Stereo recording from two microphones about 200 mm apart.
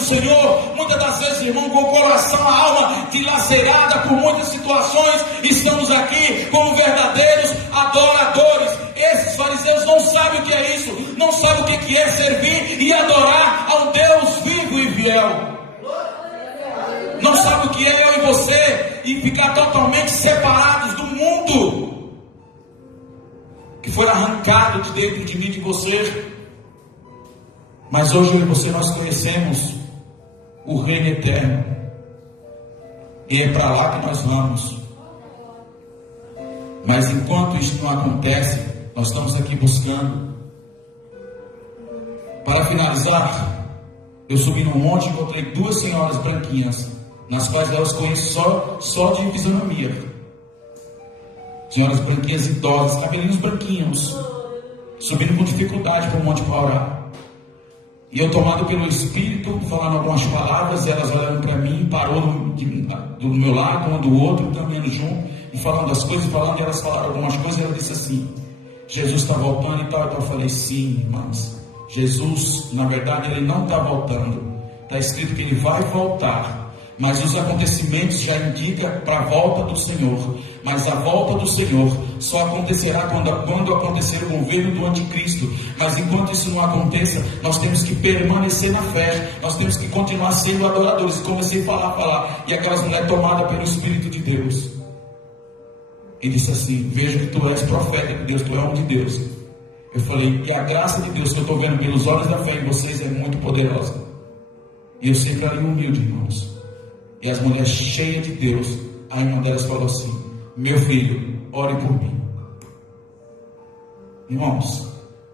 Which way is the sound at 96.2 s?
30° right (ahead or behind).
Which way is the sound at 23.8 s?
30° right (ahead or behind).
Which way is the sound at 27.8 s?
30° right (ahead or behind).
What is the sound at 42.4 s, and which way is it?
A man's voice, 30° right (ahead or behind).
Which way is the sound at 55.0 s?
30° right (ahead or behind).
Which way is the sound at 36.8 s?
30° right (ahead or behind).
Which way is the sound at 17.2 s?
30° right (ahead or behind).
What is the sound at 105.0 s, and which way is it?
A man's voice, 30° right (ahead or behind).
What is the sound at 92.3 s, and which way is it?
A man's voice, 30° right (ahead or behind).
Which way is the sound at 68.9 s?
30° right (ahead or behind).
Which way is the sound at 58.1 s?
30° right (ahead or behind).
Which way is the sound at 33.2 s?
30° right (ahead or behind).